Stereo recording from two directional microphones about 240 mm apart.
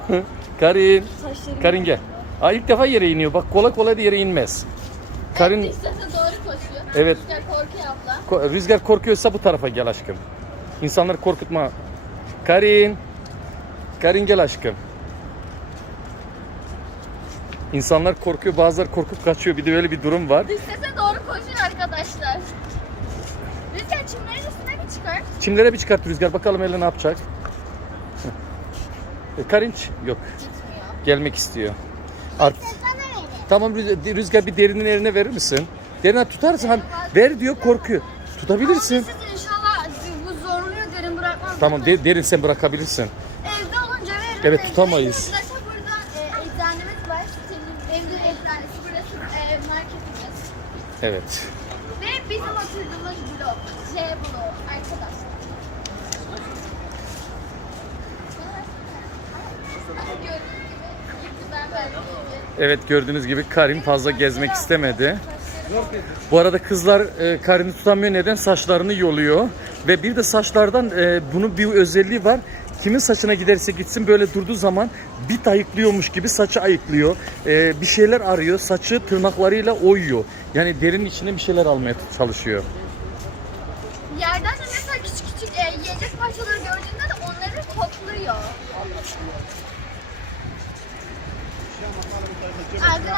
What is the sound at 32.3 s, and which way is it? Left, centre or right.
Children playing, centre.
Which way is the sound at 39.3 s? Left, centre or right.
Centre.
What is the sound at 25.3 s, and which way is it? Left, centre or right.
Speech, centre.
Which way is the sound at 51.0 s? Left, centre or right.
Centre.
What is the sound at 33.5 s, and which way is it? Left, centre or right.
Speech, centre.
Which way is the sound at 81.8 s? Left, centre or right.
Centre.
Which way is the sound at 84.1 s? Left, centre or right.
Centre.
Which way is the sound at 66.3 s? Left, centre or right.
Centre.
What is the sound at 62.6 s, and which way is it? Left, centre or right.
A man's voice, centre.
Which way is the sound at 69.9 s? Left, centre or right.
Centre.